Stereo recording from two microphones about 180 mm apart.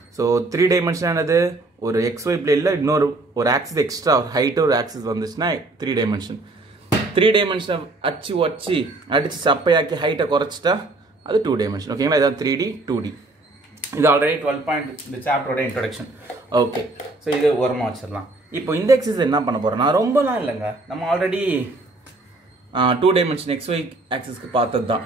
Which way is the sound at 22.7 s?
25° right (ahead or behind).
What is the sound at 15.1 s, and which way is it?
Speech, 10° left (ahead or behind).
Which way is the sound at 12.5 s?
20° right (ahead or behind).